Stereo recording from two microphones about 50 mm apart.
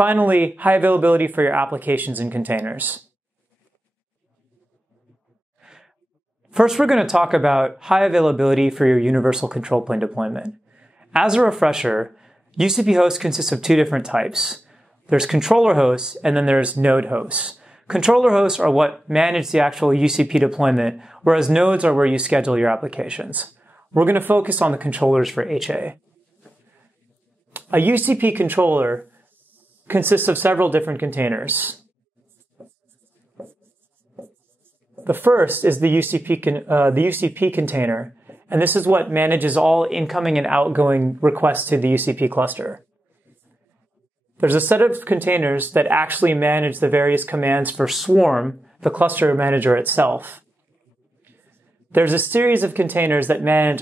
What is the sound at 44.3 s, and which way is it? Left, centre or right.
Speech, right.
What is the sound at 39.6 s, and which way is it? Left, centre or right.
Speech, centre.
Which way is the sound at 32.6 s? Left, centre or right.
Right.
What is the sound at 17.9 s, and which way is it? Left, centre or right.
Speech, centre.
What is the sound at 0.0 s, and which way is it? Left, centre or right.
Speech, right.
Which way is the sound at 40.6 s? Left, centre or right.
Right.